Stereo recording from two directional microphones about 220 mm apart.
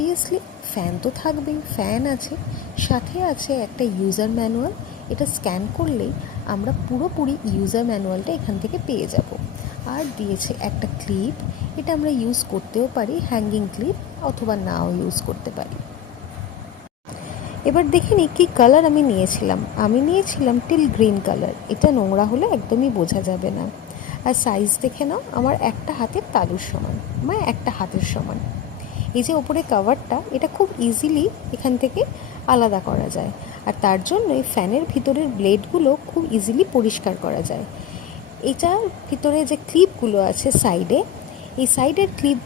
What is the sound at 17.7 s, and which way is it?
Speech, 35° left (ahead or behind).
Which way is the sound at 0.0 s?
40° left (ahead or behind).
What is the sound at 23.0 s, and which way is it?
A woman's voice, 40° left (ahead or behind).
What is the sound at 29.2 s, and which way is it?
A woman's voice, 35° left (ahead or behind).